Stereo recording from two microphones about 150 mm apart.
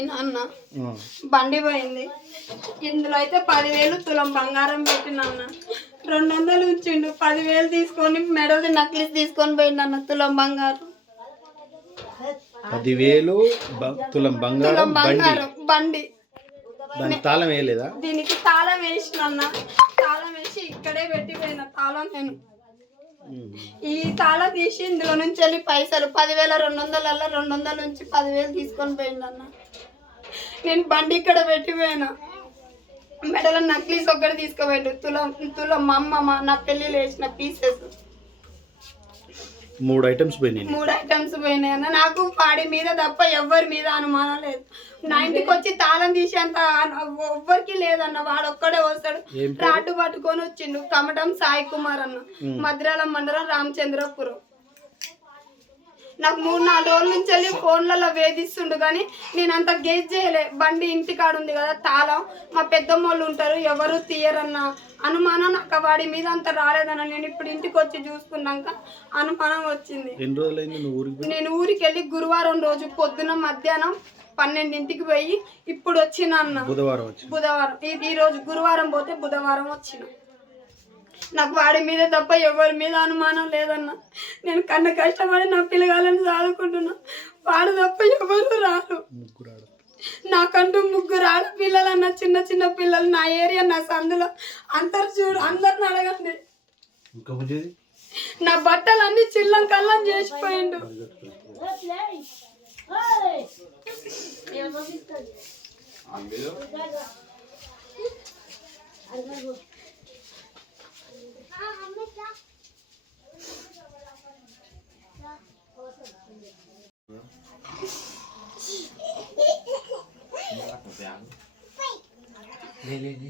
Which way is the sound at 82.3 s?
10° right (ahead or behind).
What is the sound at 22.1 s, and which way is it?
A woman's voice, 25° right (ahead or behind).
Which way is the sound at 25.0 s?
10° right (ahead or behind).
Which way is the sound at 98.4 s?
10° right (ahead or behind).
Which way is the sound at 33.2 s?
15° right (ahead or behind).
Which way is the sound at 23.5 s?
25° right (ahead or behind).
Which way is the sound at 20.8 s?
15° right (ahead or behind).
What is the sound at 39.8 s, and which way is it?
Speech, 10° right (ahead or behind).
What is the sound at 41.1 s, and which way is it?
A woman's voice, 10° right (ahead or behind).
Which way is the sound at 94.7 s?
20° left (ahead or behind).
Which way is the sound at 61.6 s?
10° right (ahead or behind).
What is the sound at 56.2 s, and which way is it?
A woman's voice, 10° right (ahead or behind).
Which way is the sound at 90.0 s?
10° right (ahead or behind).